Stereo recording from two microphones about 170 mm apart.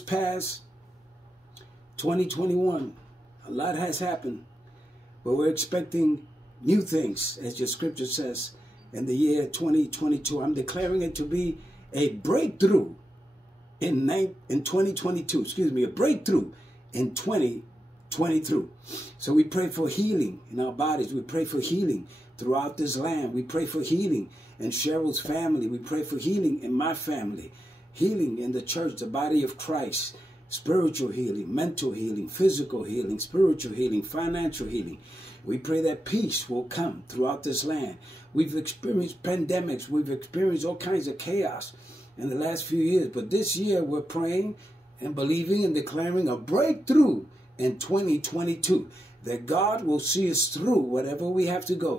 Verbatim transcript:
past twenty twenty-one, a lot has happened, but we're expecting new things, as your scripture says, in the year twenty twenty-two. I'm declaring it to be a breakthrough in, in twenty twenty-two, excuse me, a breakthrough in twenty twenty-two. So we pray for healing in our bodies. We pray for healing throughout this land. We pray for healing in Cheryl's family. We pray for healing in my family, healing in the church, the body of Christ, spiritual healing, mental healing, physical healing, spiritual healing, financial healing. We pray that peace will come throughout this land. We've experienced pandemics. We've experienced all kinds of chaos in the last few years. But this year we're praying and believing and declaring a breakthrough in twenty twenty-two, that God will see us through whatever we have to go.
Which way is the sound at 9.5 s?
15° left (ahead or behind).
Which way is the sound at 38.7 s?
15° left (ahead or behind).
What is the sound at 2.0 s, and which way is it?
Speech, 15° left (ahead or behind).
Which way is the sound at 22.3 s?
15° left (ahead or behind).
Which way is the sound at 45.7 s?
15° left (ahead or behind).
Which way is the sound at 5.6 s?
15° left (ahead or behind).